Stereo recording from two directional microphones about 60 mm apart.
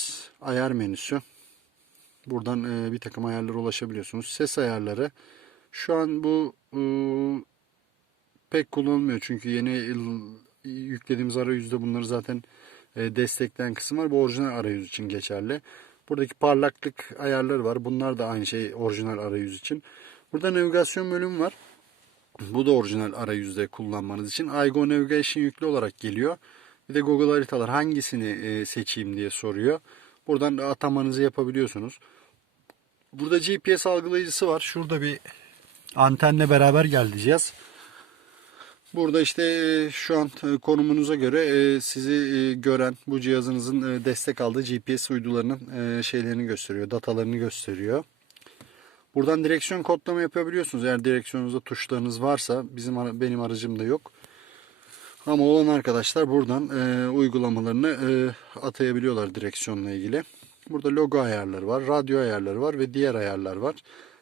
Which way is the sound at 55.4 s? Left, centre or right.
Centre.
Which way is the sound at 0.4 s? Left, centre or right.
Centre.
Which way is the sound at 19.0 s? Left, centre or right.
Left.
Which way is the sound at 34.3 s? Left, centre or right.
Centre.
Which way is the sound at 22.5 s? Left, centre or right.
Centre.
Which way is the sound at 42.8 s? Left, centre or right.
Centre.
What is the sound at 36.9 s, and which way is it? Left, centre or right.
Speech, right.